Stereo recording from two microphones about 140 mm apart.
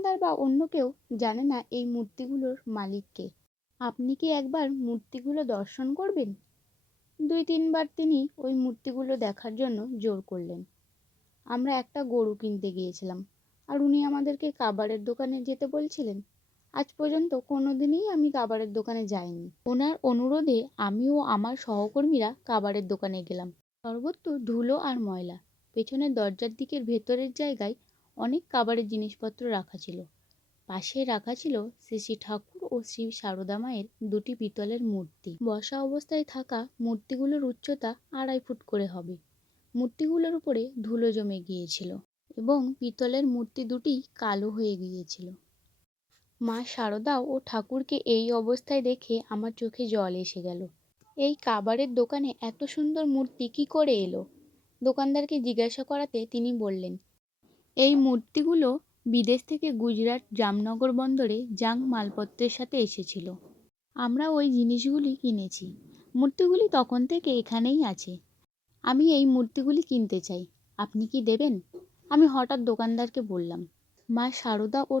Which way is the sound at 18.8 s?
20° left (ahead or behind).